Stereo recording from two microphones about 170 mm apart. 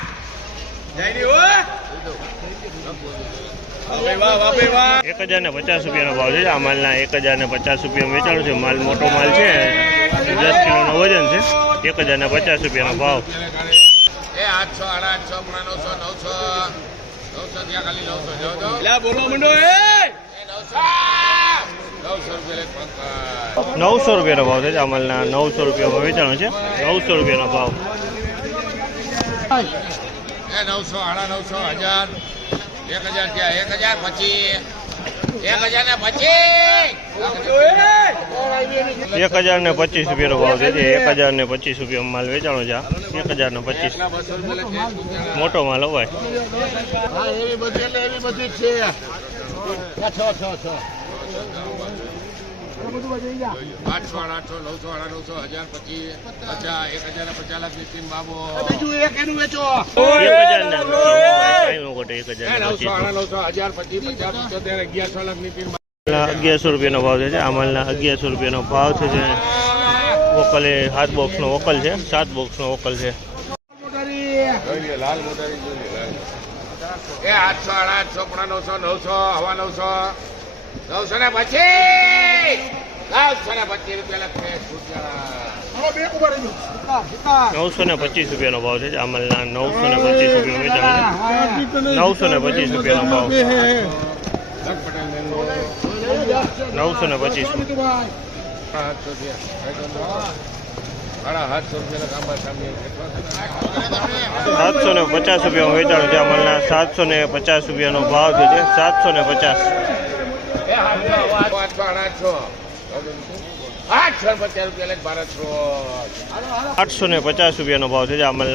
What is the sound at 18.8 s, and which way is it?
A man's voice, 80° right.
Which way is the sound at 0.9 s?
70° right (ahead or behind).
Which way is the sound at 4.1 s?
90° right.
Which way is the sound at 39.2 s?
Centre (ahead or behind).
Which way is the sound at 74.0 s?
65° right (ahead or behind).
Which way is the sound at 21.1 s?
35° right (ahead or behind).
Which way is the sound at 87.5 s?
5° right (ahead or behind).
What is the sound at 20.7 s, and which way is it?
Speech, 35° right (ahead or behind).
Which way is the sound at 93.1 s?
30° left (ahead or behind).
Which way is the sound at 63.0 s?
15° right (ahead or behind).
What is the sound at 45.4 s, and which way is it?
Speech, 5° right (ahead or behind).